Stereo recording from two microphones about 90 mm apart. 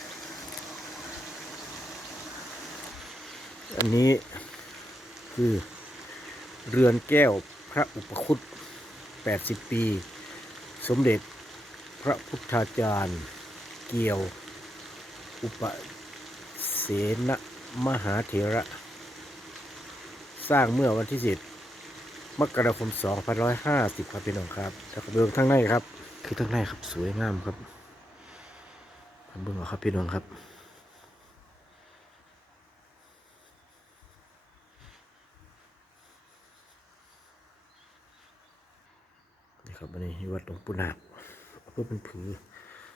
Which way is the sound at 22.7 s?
15° left (ahead or behind).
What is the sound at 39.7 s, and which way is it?
Speech, 10° left (ahead or behind).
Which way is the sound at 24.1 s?
35° left (ahead or behind).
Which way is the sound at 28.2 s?
10° right (ahead or behind).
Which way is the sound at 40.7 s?
25° left (ahead or behind).